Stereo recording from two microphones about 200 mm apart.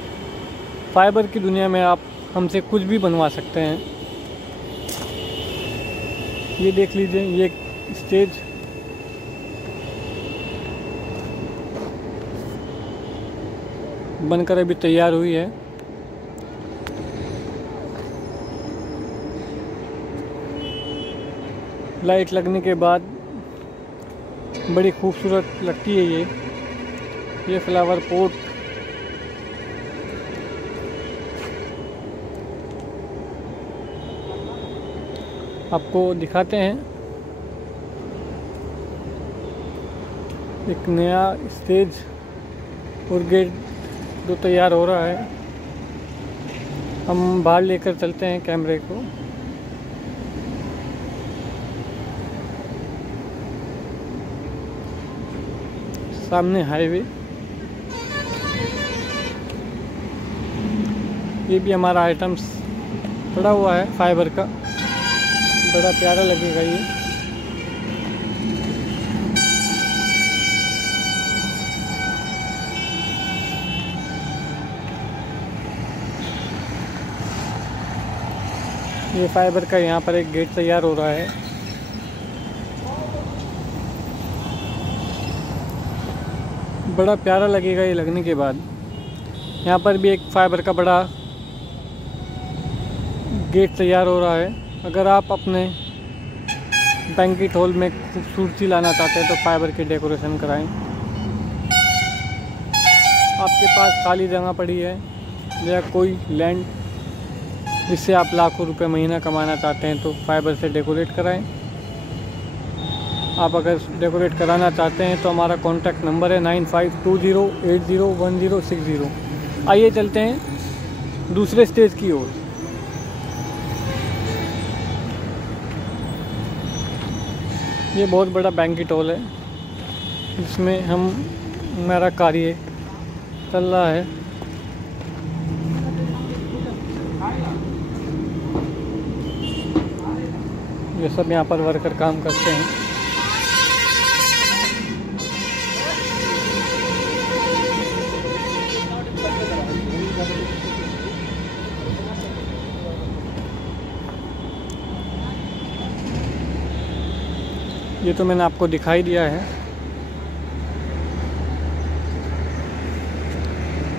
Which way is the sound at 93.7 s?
5° left (ahead or behind).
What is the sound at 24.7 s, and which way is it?
Speech, 5° left (ahead or behind).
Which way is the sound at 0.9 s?
5° left (ahead or behind).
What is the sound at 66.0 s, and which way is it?
Speech, 35° left (ahead or behind).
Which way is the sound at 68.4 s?
55° right (ahead or behind).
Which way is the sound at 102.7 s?
25° right (ahead or behind).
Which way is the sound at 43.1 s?
5° left (ahead or behind).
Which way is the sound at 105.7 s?
Centre (ahead or behind).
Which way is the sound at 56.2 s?
5° left (ahead or behind).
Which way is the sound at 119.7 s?
5° left (ahead or behind).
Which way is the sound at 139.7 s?
20° left (ahead or behind).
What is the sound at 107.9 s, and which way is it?
Speech, centre (ahead or behind).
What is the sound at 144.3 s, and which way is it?
Vehicle, 50° right (ahead or behind).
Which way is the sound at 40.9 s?
10° left (ahead or behind).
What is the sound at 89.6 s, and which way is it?
Speech, 5° left (ahead or behind).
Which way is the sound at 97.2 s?
5° left (ahead or behind).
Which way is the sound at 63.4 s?
Centre (ahead or behind).